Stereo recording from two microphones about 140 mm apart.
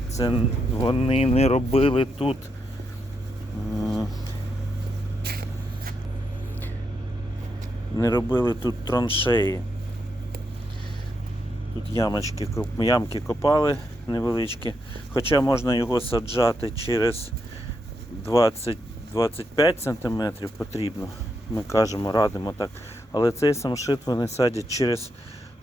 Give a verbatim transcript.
Це вони не робили тут не робили тут траншеї. Тут ямочки, ямки копали невеличкі, хоча можна його саджати через двадцять - двадцять п'ять сантиметрів потрібно, ми кажемо, радимо так, але цей самшит вони садять через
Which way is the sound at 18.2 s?
20° left (ahead or behind).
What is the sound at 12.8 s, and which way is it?
Speech, 25° left (ahead or behind).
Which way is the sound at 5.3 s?
90° right.